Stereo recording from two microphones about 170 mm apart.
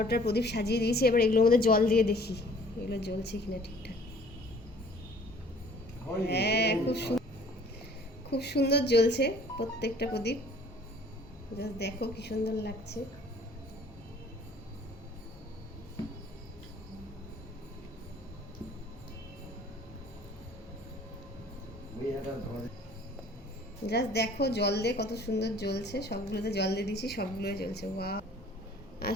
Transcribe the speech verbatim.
ওটার প্রদীপ সাজিয়ে দিয়েছি, এবার এগুলোর মধ্যে জল দিয়ে দেখি এগুলো জ্বলছে কিনা ঠিকঠাক। হ্যাঁ, খুব খুব সুন্দর জ্বলছে প্রত্যেকটা প্রদীপ, জাস্ট দেখো কি সুন্দর লাগছে। জাস্ট দেখো জল দিয়ে কত সুন্দর জ্বলছে, সবগুলোতে জল দিয়ে দিয়েছি, সবগুলো জ্বলছে। ওয়াও! আর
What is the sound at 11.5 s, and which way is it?
Speech, 75° left (ahead or behind).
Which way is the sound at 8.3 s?
75° left (ahead or behind).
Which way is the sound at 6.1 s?
75° left (ahead or behind).